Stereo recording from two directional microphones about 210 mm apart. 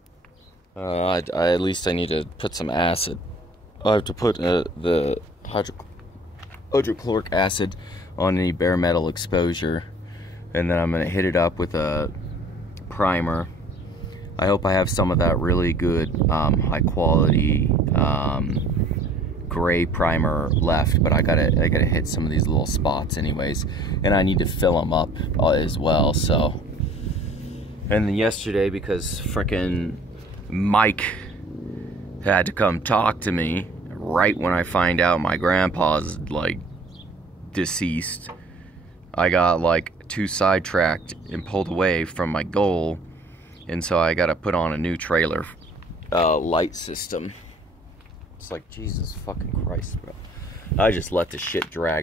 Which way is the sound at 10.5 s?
10° left (ahead or behind).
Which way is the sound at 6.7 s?
10° left (ahead or behind).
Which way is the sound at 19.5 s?
10° left (ahead or behind).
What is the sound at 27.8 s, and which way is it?
Speech, 5° left (ahead or behind).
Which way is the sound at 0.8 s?
25° left (ahead or behind).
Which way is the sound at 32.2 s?
5° left (ahead or behind).